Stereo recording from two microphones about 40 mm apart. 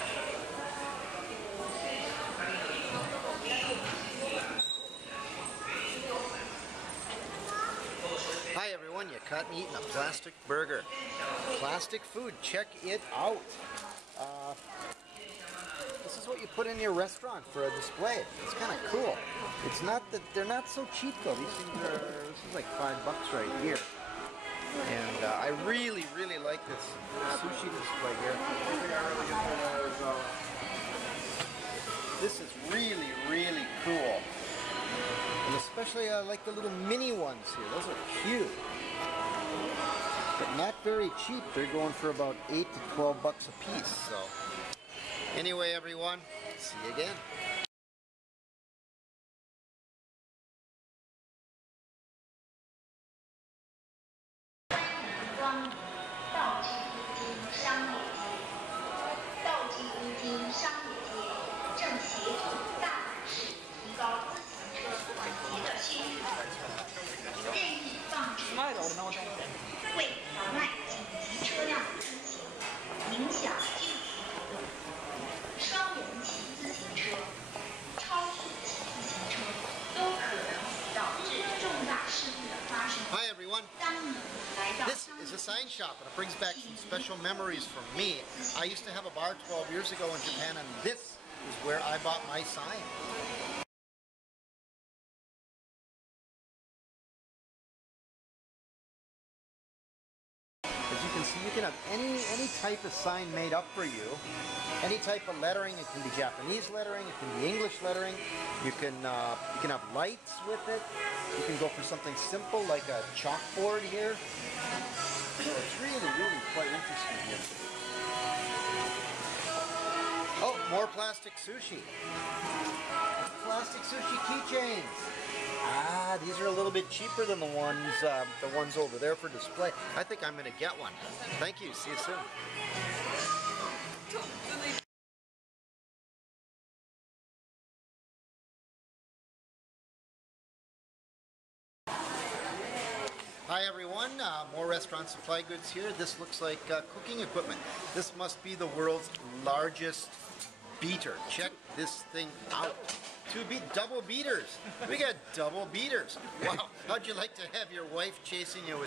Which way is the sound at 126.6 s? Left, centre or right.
Left.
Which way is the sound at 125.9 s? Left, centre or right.
Left.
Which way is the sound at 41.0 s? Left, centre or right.
Left.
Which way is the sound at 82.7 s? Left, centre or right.
Centre.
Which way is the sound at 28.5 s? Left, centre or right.
Centre.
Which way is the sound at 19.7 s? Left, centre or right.
Right.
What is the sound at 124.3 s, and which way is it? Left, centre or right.
Speech, left.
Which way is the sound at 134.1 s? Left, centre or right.
Right.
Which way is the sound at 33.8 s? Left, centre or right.
Left.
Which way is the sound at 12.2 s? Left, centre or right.
Right.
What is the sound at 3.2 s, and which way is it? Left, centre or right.
Clip-clop, centre.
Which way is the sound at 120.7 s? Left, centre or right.
Left.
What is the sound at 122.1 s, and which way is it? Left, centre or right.
Speech, centre.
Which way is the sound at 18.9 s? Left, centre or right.
Right.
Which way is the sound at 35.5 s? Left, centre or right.
Left.